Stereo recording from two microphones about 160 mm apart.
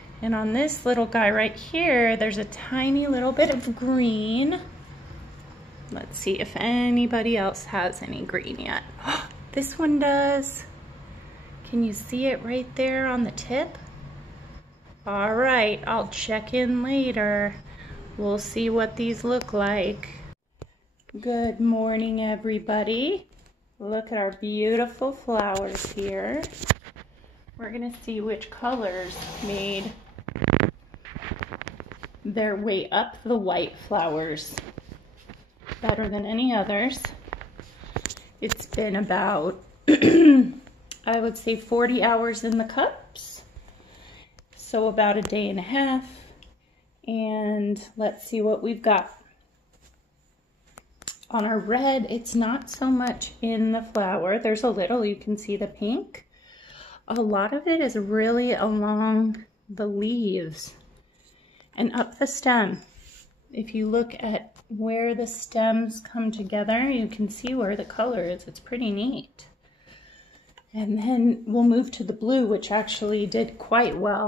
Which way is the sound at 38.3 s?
20° left (ahead or behind).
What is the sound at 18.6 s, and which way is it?
Speech, centre (ahead or behind).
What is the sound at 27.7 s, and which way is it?
Speech, 15° left (ahead or behind).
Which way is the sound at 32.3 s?
25° left (ahead or behind).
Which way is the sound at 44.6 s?
40° left (ahead or behind).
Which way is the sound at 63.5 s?
55° left (ahead or behind).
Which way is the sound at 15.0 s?
5° right (ahead or behind).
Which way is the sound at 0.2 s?
10° left (ahead or behind).